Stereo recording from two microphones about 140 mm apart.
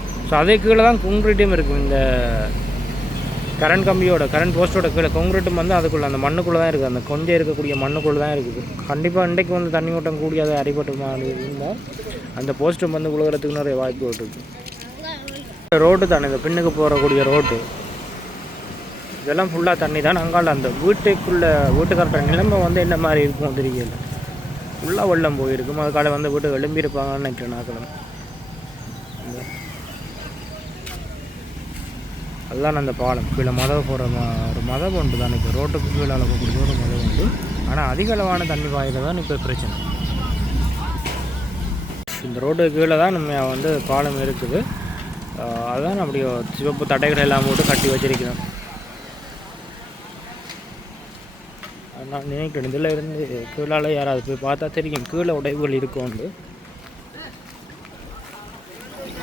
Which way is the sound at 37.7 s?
15° right (ahead or behind).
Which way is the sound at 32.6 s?
20° right (ahead or behind).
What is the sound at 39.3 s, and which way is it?
Speech, 30° right (ahead or behind).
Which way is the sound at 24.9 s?
10° right (ahead or behind).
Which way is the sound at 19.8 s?
10° right (ahead or behind).